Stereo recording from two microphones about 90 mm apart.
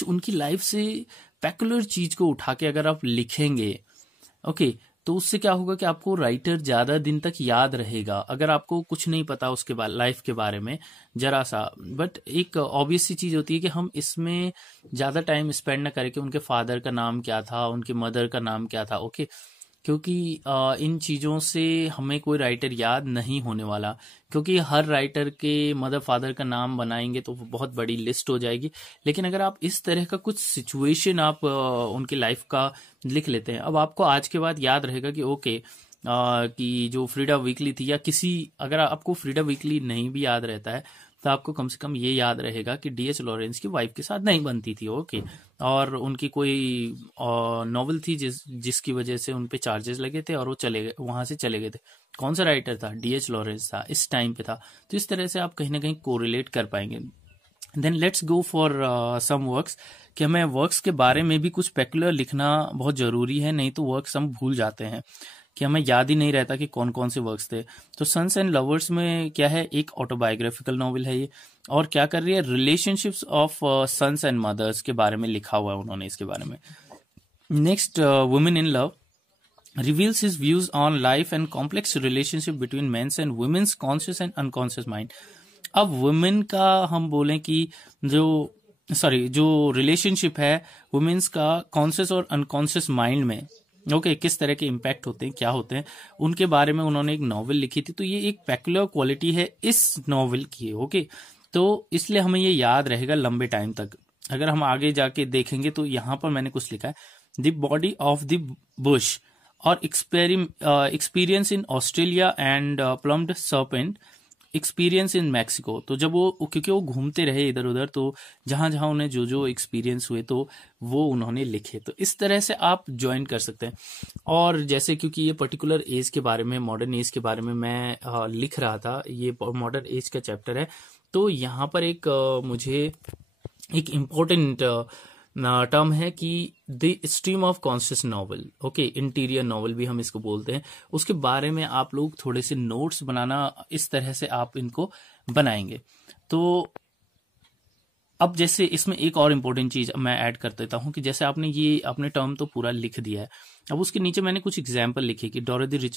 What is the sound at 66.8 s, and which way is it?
Speech, 10° right (ahead or behind).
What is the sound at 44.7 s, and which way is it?
Speech, 15° right (ahead or behind).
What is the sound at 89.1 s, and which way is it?
Speech, 10° right (ahead or behind).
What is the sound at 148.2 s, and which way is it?
Speech, 15° right (ahead or behind).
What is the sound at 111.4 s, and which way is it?
Speech, 10° right (ahead or behind).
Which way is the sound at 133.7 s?
15° right (ahead or behind).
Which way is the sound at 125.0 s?
45° right (ahead or behind).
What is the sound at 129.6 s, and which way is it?
Speech, 35° right (ahead or behind).